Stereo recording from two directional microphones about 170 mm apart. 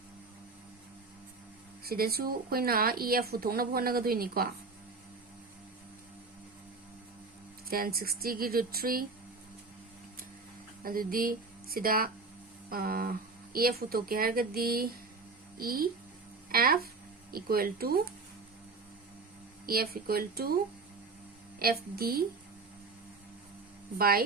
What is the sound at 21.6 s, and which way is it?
Speech, 60° right (ahead or behind).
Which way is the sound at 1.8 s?
65° right (ahead or behind).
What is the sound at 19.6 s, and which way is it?
Speech, 60° right (ahead or behind).